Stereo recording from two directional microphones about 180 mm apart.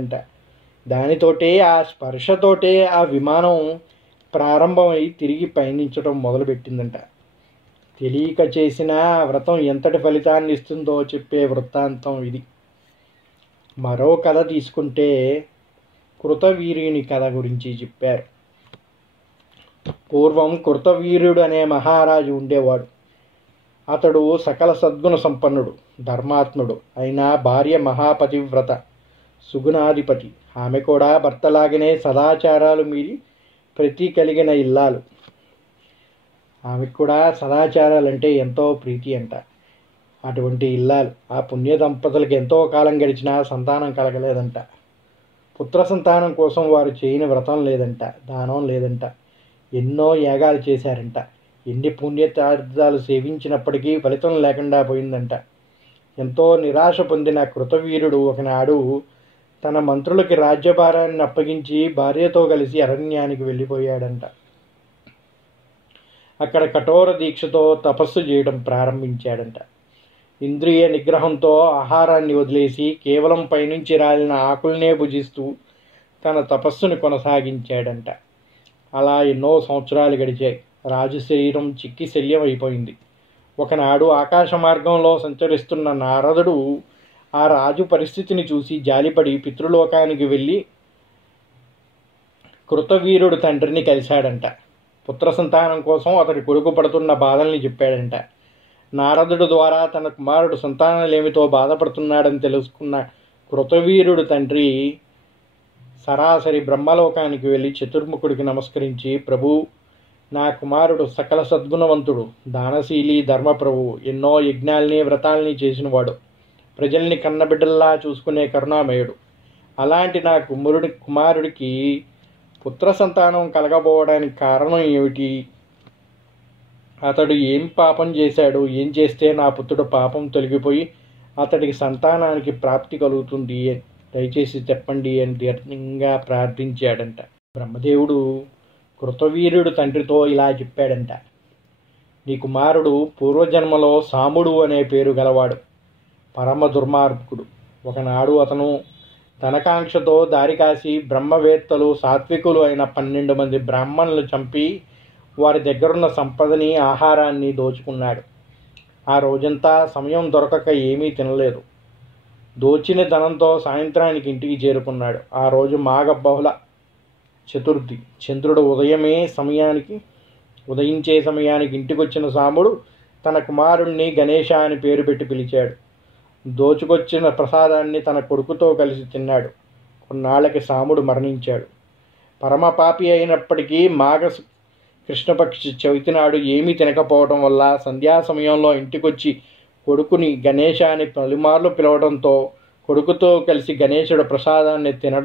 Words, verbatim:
అంట. దానితోటే ఆ స్పర్శతోటే ఆ విమానం ప్రారంభమై తిరిగి పయనించడం మొదలుపెట్టిందంట. తెలియక చేసిన వ్రతం ఎంతటి ఫలితాన్ని ఇస్తుందో చెప్పే వృత్తాంతం ఇది. మరో కథ తీసుకుంటే కృతవీర్యుని కథ గురించి చెప్పారు. పూర్వం కృతవీర్యుడు అనే మహారాజు ఉండేవాడు. అతడు సకల సద్గుణ సంపన్నుడు, ధర్మాత్ముడు. అయినా భార్య మహాపతివ్రత, సుగుణాధిపతి. ఆమె కూడా భర్తలాగనే సదాచారాలు మీరి ప్రీతి కలిగిన ఇల్లాలు. ఆమెకు కూడా సదాచారాలంటే ఎంతో ప్రీతి అంట. అటువంటి ఇల్లాలు. ఆ పుణ్య దంపతులకు ఎంతో కాలం గడిచినా సంతానం కలగలేదంట. పుత్ర సంతానం కోసం వారు చేయని వ్రతం లేదంట, దానం లేదంట. ఎన్నో యాగాలు చేశారంట. ఎన్ని పుణ్యతీర్థాలు సేవించినప్పటికీ ఫలితం లేకుండా పోయిందంట. ఎంతో నిరాశ పొందిన కృతవీరుడు ఒకనాడు తన మంత్రులకి రాజ్యభారాన్ని అప్పగించి భార్యతో కలిసి అరణ్యానికి వెళ్ళిపోయాడంట. అక్కడ కఠోర దీక్షతో తపస్సు చేయడం ప్రారంభించాడంట. ఇంద్రియ నిగ్రహంతో ఆహారాన్ని వదిలేసి కేవలం పైనుంచి రాలిన ఆకుల్నే భుజిస్తూ తన తపస్సును కొనసాగించాడంట. అలా ఎన్నో సంవత్సరాలు గడిచాయి. రాజు శరీరం చిక్కి శల్యం అయిపోయింది. ఒకనాడు ఆకాశ మార్గంలో సంచరిస్తున్న నారదుడు ఆ రాజు పరిస్థితిని చూసి జాలిపడి పితృలోకానికి వెళ్ళి కృతవీరుడు తండ్రిని కలిశాడంట. పుత్ర సంతానం కోసం అతడి కొడుకు పడుతున్న బాధల్ని చెప్పాడంట. నారదుడు ద్వారా తన కుమారుడు సంతానలేమితో బాధపడుతున్నాడని తెలుసుకున్న కృతవీరుడు తండ్రి సరాసరి బ్రహ్మలోకానికి వెళ్ళి చతుర్ముఖుడికి నమస్కరించి, ప్రభు, నా కుమారుడు సకల సద్గుణవంతుడు, దానశీలి, ధర్మప్రభువు, ఎన్నో యజ్ఞాల్ని వ్రతాల్ని చేసినవాడు, ప్రజల్ని కన్నబిడ్డల్లా చూసుకునే కరుణామయుడు. అలాంటి నా కుమారుడి కుమారుడికి పుత్ర సంతానం కలగబోవడానికి కారణం ఏమిటి? అతడు ఏం పాపం చేశాడు? ఏం చేస్తే నా పుత్రుడు పాపం తొలగిపోయి అతడికి సంతానానికి ప్రాప్తి కలుగుతుంది? దయచేసి చెప్పండి అని దీర్ఘంగా ప్రార్థించాడంట. బ్రహ్మదేవుడు కృతవీర్యుడు తండ్రితో ఇలా చెప్పాడంట. నీ కుమారుడు పూర్వజన్మలో సాముడు అనే పేరు గలవాడు, పరమ దుర్మార్గుడు. ఒకనాడు అతను ధనకాంక్షతో దారి కాసి బ్రహ్మవేత్తలు, సాత్వికులు అయిన పన్నెండు మంది బ్రాహ్మణులు చంపి వారి దగ్గరున్న సంపదని, ఆహారాన్ని దోచుకున్నాడు. ఆ రోజంతా సమయం దొరకక ఏమీ తినలేదు. దోచిన ధనంతో సాయంత్రానికి ఇంటికి చేరుకున్నాడు. ఆ రోజు మాఘ బహుళ చతుర్థి. చంద్రుడు ఉదయమే సమయానికి ఉదయించే సమయానికి ఇంటికి వచ్చిన సాముడు తన కుమారుణ్ణి గణేశ అని పేరు పెట్టి పిలిచాడు. దోచుకొచ్చిన ప్రసాదాన్ని తన కొడుకుతో కలిసి తిన్నాడు. కొన్నాళ్ళకి సాముడు మరణించాడు. పరమపాపి అయినప్పటికీ మాఘ కృష్ణపక్షి చవితి నాడు ఏమీ తినకపోవడం వల్ల సంధ్యా సమయంలో ఇంటికొచ్చి కొడుకుని గణేశ అని పలుమార్లు పిలవడంతో కొడుకుతో కలిసి గణేశుడు ప్రసాదాన్ని తినడం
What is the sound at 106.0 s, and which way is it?
Speech, 40° left (ahead or behind).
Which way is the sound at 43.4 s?
35° left (ahead or behind).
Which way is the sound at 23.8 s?
35° left (ahead or behind).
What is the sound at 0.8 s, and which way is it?
Speech, 35° left (ahead or behind).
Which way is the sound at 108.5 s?
35° left (ahead or behind).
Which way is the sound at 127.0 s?
35° left (ahead or behind).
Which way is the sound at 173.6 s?
40° left (ahead or behind).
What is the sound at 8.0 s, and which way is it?
Speech, 35° left (ahead or behind).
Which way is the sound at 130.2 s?
35° left (ahead or behind).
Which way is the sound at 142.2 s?
40° left (ahead or behind).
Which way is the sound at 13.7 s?
35° left (ahead or behind).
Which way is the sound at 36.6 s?
35° left (ahead or behind).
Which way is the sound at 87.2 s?
40° left (ahead or behind).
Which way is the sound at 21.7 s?
35° left (ahead or behind).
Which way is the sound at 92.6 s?
35° left (ahead or behind).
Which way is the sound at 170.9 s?
35° left (ahead or behind).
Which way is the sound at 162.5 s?
40° left (ahead or behind).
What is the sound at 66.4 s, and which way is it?
Speech, 40° left (ahead or behind).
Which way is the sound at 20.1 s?
35° left (ahead or behind).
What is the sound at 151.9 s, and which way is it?
Speech, 40° left (ahead or behind).